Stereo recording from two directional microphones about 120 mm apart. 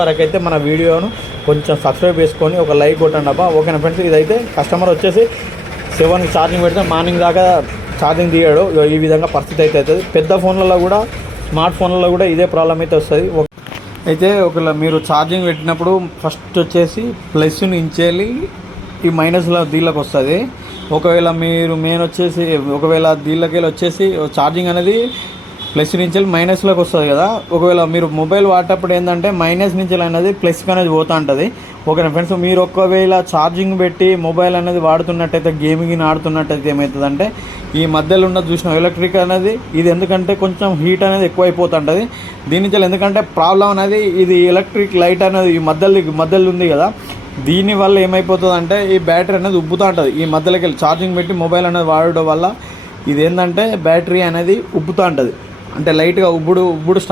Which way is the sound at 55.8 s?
35° right (ahead or behind).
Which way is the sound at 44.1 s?
20° right (ahead or behind).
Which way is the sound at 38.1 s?
40° right (ahead or behind).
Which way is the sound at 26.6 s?
25° right (ahead or behind).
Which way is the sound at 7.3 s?
25° right (ahead or behind).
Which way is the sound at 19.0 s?
25° right (ahead or behind).